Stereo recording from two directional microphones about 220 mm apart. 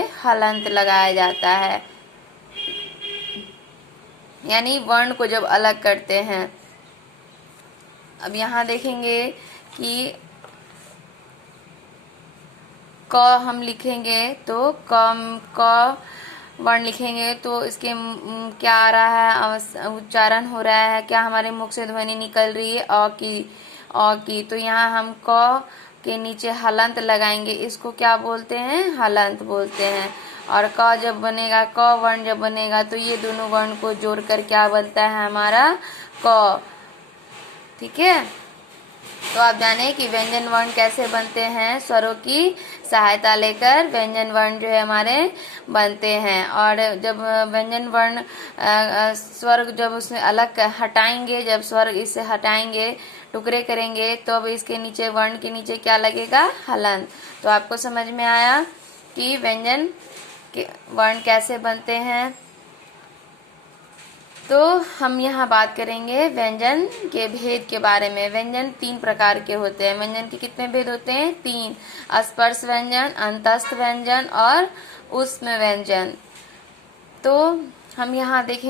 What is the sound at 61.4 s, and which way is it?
Speech, 20° left (ahead or behind).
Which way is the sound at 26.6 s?
20° left (ahead or behind).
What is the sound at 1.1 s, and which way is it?
Speech, centre (ahead or behind).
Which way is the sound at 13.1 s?
20° left (ahead or behind).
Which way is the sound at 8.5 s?
20° left (ahead or behind).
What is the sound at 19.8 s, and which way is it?
Speech, 20° left (ahead or behind).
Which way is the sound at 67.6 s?
20° left (ahead or behind).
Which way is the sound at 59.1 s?
20° left (ahead or behind).